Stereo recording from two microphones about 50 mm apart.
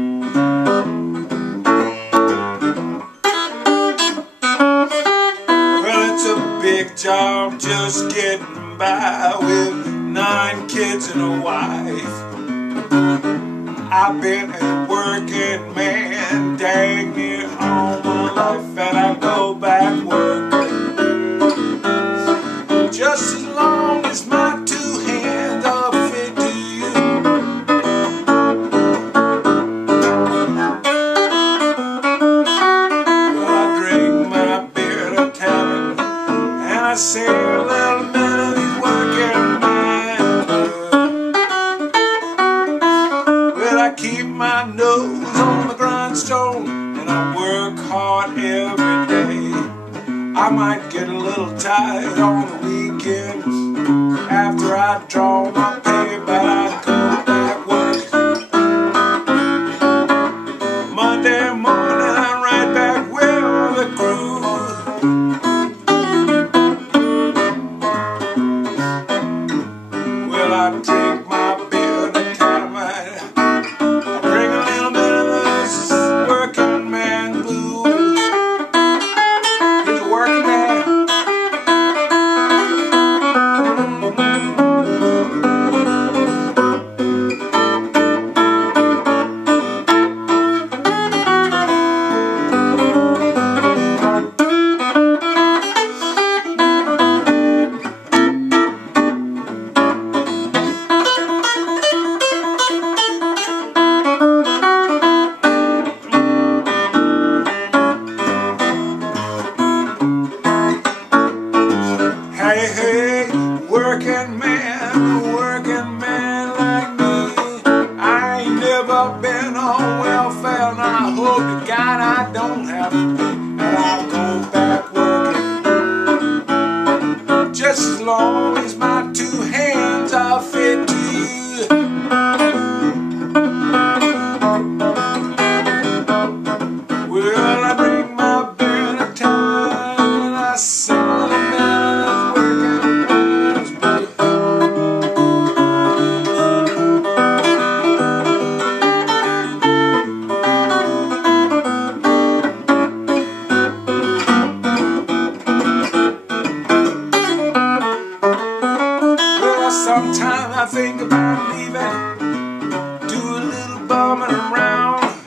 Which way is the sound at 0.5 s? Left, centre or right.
Centre.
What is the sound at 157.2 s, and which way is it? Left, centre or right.
Music, left.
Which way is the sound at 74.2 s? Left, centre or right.
Centre.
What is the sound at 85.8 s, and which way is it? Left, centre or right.
Music, left.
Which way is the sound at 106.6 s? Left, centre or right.
Centre.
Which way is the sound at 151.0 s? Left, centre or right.
Left.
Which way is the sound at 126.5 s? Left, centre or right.
Centre.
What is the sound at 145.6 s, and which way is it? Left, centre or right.
Music, left.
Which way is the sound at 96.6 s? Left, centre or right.
Left.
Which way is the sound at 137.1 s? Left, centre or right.
Centre.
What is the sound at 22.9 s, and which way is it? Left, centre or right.
Music, centre.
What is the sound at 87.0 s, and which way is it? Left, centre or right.
Music, left.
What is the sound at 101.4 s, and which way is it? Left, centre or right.
Music, centre.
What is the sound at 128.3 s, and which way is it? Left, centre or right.
Music, centre.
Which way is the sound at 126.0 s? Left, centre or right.
Centre.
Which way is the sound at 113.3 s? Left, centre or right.
Centre.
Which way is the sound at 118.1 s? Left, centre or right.
Centre.